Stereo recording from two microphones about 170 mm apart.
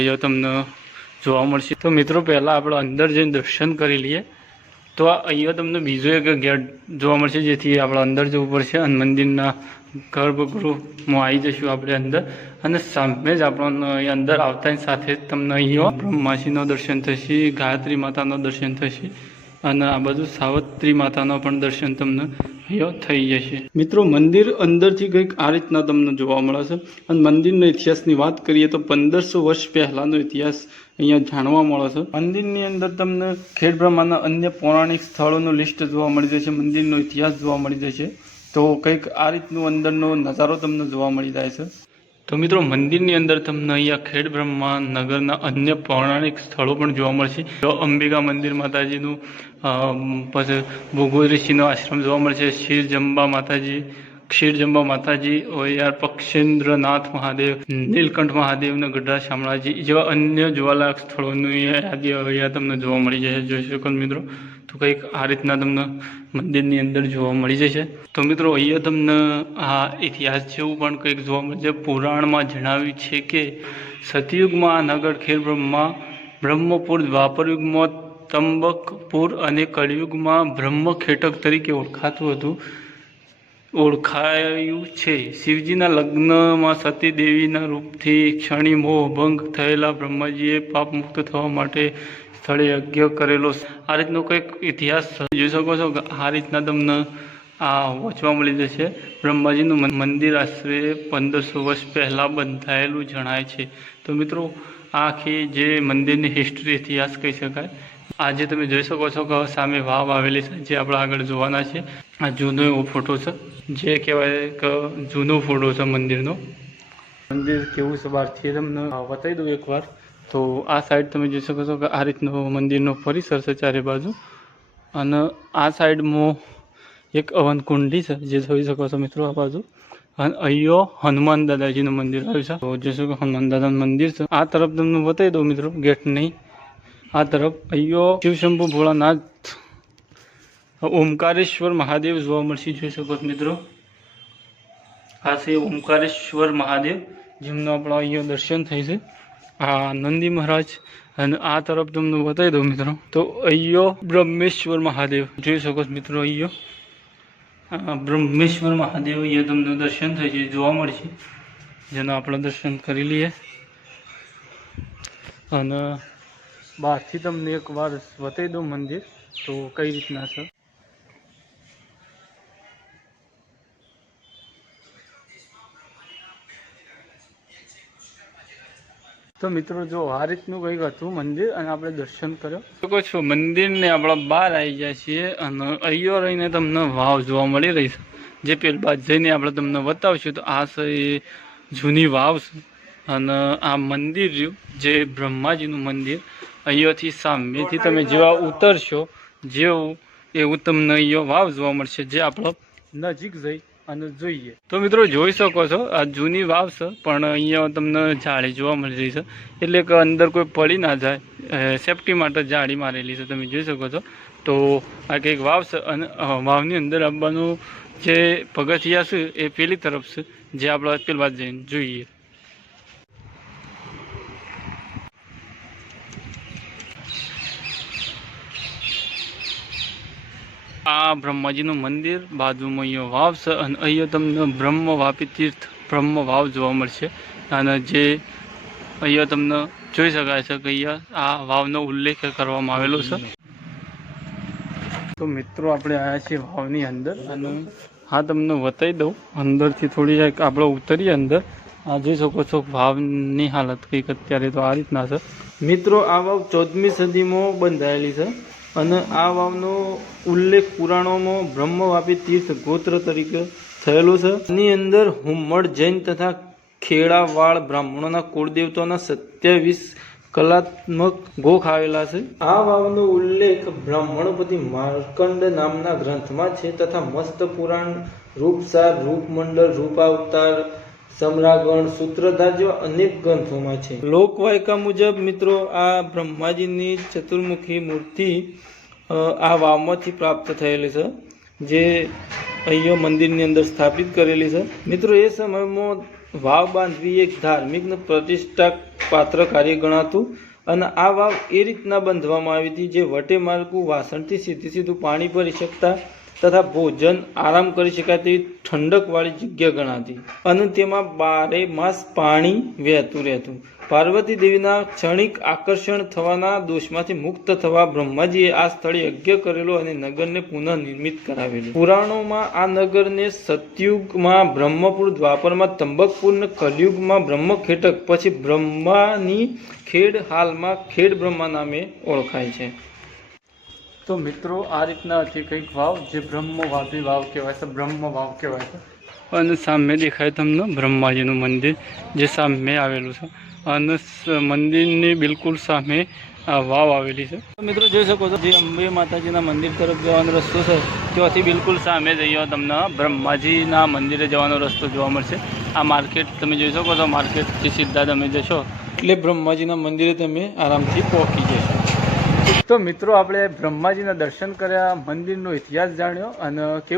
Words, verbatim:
જો તમને જોવા મળશે। તો મિત્રો પહેલાં આપણે અંદર જઈને દર્શન કરી લઈએ। તો અહીંયા તમને બીજો એક ગેટ જોવા મળશે, જેથી આપણે અંદર જવું પડશે અને મંદિરના ગર્ભગૃહમાં આવી જઈશું આપણે અંદર। અને સામે જ આપણને અંદર આવતાની સાથે તમને અહીંયા બ્રહ્માજીનો દર્શન થશે, ગાયત્રી માતાનો દર્શન થશે અને આ બધું સાવિત્રી માતાનો પણ દર્શન તમને અહીંયા થઈ જશે। મિત્રો મંદિર અંદરથી કંઈક આ રીતના તમને જોવા મળે છે। અને મંદિરના ઇતિહાસની વાત કરીએ તો પંદરસો વર્ષ પહેલાંનો ઇતિહાસ અહીંયા જાણવા મળે છે। મંદિરની અંદર તમને ખેડબ્રહ્માના અન્ય પૌરાણિક સ્થળોનું લિસ્ટ જોવા મળી જશે, મંદિરનો ઇતિહાસ જોવા મળી જશે। તો કંઈક આ રીતનું અંદરનો નજારો તમને જોવા મળી જાય છે। તો મિત્રો મંદિરની અંદર તમને અહીંયા ખેડબ્રહ્મા નગરના અન્ય પૌરાણિક સ્થળો પણ જોવા મળશે। તો અંબિકા મંદિર માતાજીનું, પછી ભૃગુ ઋષિનો આશ્રમ જોવા મળશે, ક્ષીરજંબા માતાજી ક્ષીરજંબા માતાજી યાર પક્ષેન્દ્રનાથ મહાદેવ, નીલકંઠ મહાદેવ અને ગઢડા શામળાજી જેવા અન્ય જોવાલાયક સ્થળોનું યાદી અહીંયા તમને જોવા મળી જશે, જોઈ શકો મિત્રો। તો કંઈક આ રીતના તમને મંદિરની અંદર જોવા મળી જશે। તો મિત્રો અહીંયા તમને આ ઇતિહાસ જેવું પણ કંઈક જોવા મળે છે। પુરાણમાં જણાવ્યું છે કે સતયુગમાં આ નગર ખેડબ્રહ્મા, બ્રહ્મપુર, દ્વાપરયુગમાં તંબકપુર અને કળિયુગમાં બ્રહ્મખેટક તરીકે ઓળખાતું હતું ઓળખાયું છે। શિવજીના લગ્નમાં સતી દેવીના રૂપથી ક્ષણી મોહ ભંગ થયેલા બ્રહ્માજીએ પાપ મુક્ત થવા માટે સ્થળે યજ્ઞ કરેલો। આ રીતનો કંઈક ઇતિહાસ જોઈ શકો છો કે આ રીતના તમને આ વાંચવા મળી જશે। બ્રહ્માજીનું મંદિર આશરે પંદરસો વર્ષ પહેલાં બંધાયેલું જણાય છે। તો મિત્રો આ આખી જે મંદિરની હિસ્ટ્રી ઇતિહાસ કહી શકાય। આજે તમે જોઈ શકો છો કે સામે વાવ આવેલી છે, જે આપણે આગળ જોવાના છે। આ જૂનો એવો ફોટો છે, જે કહેવાય કે જૂનો ફોટો છે મંદિરનો। મંદિર કેવું છે બહારથી તમને બતાવી દઉં એકવાર। તો આ સાઈડ તમે જોઈ શકો છો કે આ રીતનો મંદિરનો પરિસર છે ચારે બાજુ। અને આ સાઈડમાં એક અવન કુંડી છે, જે જોઈ શકો છો મિત્રો આ બાજુ। અને અહીંયા હનુમાન દાદાજીનું મંદિર આવ્યું છે। તો જોઈ શકો હનુમાન દાદાનું મંદિર છે। આ તરફ તમને બતાવી દઉં મિત્રો, ગેટ નહીં, આ તરફ અહીંયા શિવશંભુ ભોળાનાથ, ઓમકારેશ્વર મહાદેવ જોવા મળશે, જોઈ શકો છો મિત્રો। આ છે ઓમકારેશ્વર મહાદેવ, જેમનો આપણે અહીંયા દર્શન થાય છે। આ નંદી મહારાજ। અને આ તરફ તમને બતાવી દઉં મિત્રો, તો અહીંયા બ્રહ્મેશ્વર મહાદેવ જોઈ શકો છો મિત્રો। અહીંયા બ્રહ્મેશ્વર મહાદેવ અહીંયા તમને દર્શન થઈ છે, જોવા મળશે, જેનું આપણે દર્શન કરી લઈએ। અને બહારથી તમને એક વાર બતાવી દઉં મંદિર તો કઈ રીતના છે। તો મિત્રો જો આ રીતનું કંઈક હતું મંદિર, અને આપણે દર્શન કર્યો શકો છો। મંદિરને આપણા બહાર આવી જાય છીએ અને અહીંયા રહીને તમને વાવ જોવા મળી રહી છે, જે પેલ બાદ જઈને આપણે તમને બતાવશું। તો આ છે એ જૂની વાવ છે। અને આ મંદિર રહ્યું જે બ્રહ્માજીનું મંદિર, અહીંયાથી સામેથી તમે જેવા ઉતરશો જેવું એવું તમને અહીંયા વાવ જોવા મળશે, જે આપણો નજીક જઈ અને જોઈએ તો મિત્રો જોઈ શકો છો આ જૂની વાવ છે, પણ અહીંયા તમને જાળી જોવા મળી રહી છે, એટલે કે અંદર કોઈ પડી ના જાય સેફટી માટે જાળી મારેલી છે, તમે જોઈ શકો છો. તો આ કંઈક વાવ છે અને વાવની અંદર આવવાનું જે પગથિયા છે એ પેલી તરફ છે, જે આપણે પેલી વાત જઈને જોઈએ. આ બ્રહ્માજીનું મંદિર, બાજુમાં અહીંયા વાવ છે અને અહીંયા તમને બ્રહ્મ વાપી તીર્થ બ્રહ્મ વાવ જોવા મળશે. અને જે અહીંયા તમને જોઈ શકાય છે કે અહીંયા આ વાવનો ઉલ્લેખ કરવામાં આવેલો છે. તો મિત્રો આપણે આવ્યા છીએ વાવની અંદર અને હા તમને બતાવી દઉં અંદરથી થોડી આપણે ઉતરીએ અંદર. આ જોઈ શકો છો વાવની હાલત કંઈક અત્યારે તો આ રીતના છે. મિત્રો આ વાવ ચૌદમી સદીમાં બંધાયેલી છે અને આ વાવનો ઉલ્લેખ પુરાણોમાં બ્રહ્મવાપી તીર્થ ગોત્ર તરીકે થયેલો છે. આની અંદર હુમ્મડ જૈન તથા ખેડાવાળ બ્રાહ્મણોના કુળદેવતાના સત્યાવીસ કલાત્મક ગોખ આવેલા છે. આ વાવનો ઉલ્લેખ બ્રાહ્મણપતિ માર્કંડ નામના ગ્રંથમાં છે તથા મસ્ત પુરાણ, રૂપસાર, રૂપમંડળ, રૂપાવતાર, સમ્રાગણ, સૂત્રધાર જેવા અનેક ગ્રંથોમાં છે. લોકવાયકા મુજબ મિત્રો આ બ્રહ્માજીની ચતુર્મુખી મૂર્તિ આ વાવમાંથી પ્રાપ્ત થયેલી છે, જે અહીંયા મંદિરની અંદર સ્થાપિત કરેલી છે. મિત્રો એ સમયમાં વાવ બાંધવી એક ધાર્મિક ને પ્રતિષ્ઠા પાત્ર કાર્ય ગણાતું અને આ વાવ એ રીતના બાંધવામાં આવી હતી જે વટે માર્ગું વાસણથી સીધી સીધું પાણી ભરી શકતા તથા ભોજન આરામ કરી શકાય તેવી ઠંડકવાળી જગ્યા ગણાતી અને તેમાં બારે માસ પાણી વહેતું રહેતું. પાર્વતી દેવીના ક્ષણિક આકર્ષણ થવાના દોષમાંથી મુક્ત થવા બ્રહ્માજીએ આ સ્થળે યજ્ઞ કરેલો અને નગરને પુનઃ નિર્મિત કરાવેલું. પુરાણોમાં આ નગરને સતયુગમાં બ્રહ્મપુર, દ્વાપરમાં તંબકપુર ને કલયુગમાં બ્રહ્મખેટક, પછી બ્રહ્માની ખેડ, હાલમાં ખેડ બ્રહ્મા નામે ઓળખાય છે. તો મિત્રો આ રીતના હતી કંઈક વાવ જે બ્રહ્મવાપી વાવ કહેવાય છે, બ્રહ્મ વાવ કહેવાય છે. અને સામે દેખાય તમને બ્રહ્માજીનું મંદિર જે સામે આવેલું છે અને મંદિરની બિલકુલ સામે આ વાવ આવેલી છે. તો મિત્રો જોઈ શકો છો જે અંબે માતાજીના મંદિર તરફ જવાનો રસ્તો છે ત્યાંથી બિલકુલ સામે જઈએ તમને બ્રહ્માજીના મંદિરે જવાનો રસ્તો જોવા મળશે. આ માર્કેટ તમે જોઈ શકો છો, માર્કેટથી સીધા તમે જશો એટલે બ્રહ્માજીના મંદિરે તમે આરામથી પહોંચી જશો. તો મિત્રો આપણે બ્રહ્માજીના દર્શન કર્યા, મંદિરનો ઇતિહાસ જાણ્યો અને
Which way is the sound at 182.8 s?
5° left (ahead or behind).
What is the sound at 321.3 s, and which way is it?
A man's voice, 10° left (ahead or behind).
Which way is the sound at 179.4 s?
15° left (ahead or behind).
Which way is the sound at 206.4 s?
10° left (ahead or behind).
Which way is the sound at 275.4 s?
15° left (ahead or behind).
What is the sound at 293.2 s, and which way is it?
A man's voice, 10° left (ahead or behind).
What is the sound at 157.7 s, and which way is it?
A man's voice, 10° left (ahead or behind).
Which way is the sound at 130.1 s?
Centre (ahead or behind).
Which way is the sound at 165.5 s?
50° left (ahead or behind).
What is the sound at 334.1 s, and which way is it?
A man's voice, 20° left (ahead or behind).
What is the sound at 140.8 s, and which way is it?
A man's voice, 5° right (ahead or behind).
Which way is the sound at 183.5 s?
Centre (ahead or behind).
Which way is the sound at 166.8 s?
15° left (ahead or behind).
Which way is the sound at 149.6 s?
10° left (ahead or behind).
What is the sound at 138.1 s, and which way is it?
A man's voice, centre (ahead or behind).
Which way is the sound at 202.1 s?
20° left (ahead or behind).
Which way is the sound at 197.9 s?
30° left (ahead or behind).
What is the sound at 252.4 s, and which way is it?
A man's voice, 5° right (ahead or behind).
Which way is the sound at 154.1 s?
5° left (ahead or behind).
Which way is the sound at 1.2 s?
10° right (ahead or behind).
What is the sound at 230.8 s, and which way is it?
A man's voice, centre (ahead or behind).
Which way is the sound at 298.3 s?
10° left (ahead or behind).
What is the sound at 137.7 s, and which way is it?
Speech, 10° right (ahead or behind).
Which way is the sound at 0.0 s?
Centre (ahead or behind).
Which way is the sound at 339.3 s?
Centre (ahead or behind).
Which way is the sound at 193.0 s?
15° right (ahead or behind).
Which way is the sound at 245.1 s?
10° left (ahead or behind).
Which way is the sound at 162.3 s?
5° right (ahead or behind).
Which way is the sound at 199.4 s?
10° left (ahead or behind).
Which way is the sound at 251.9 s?
30° right (ahead or behind).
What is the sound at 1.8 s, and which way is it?
A man's voice, 15° left (ahead or behind).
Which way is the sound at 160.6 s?
5° left (ahead or behind).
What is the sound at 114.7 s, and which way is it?
A man's voice, 10° left (ahead or behind).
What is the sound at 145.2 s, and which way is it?
A man's voice, centre (ahead or behind).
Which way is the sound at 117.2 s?
20° left (ahead or behind).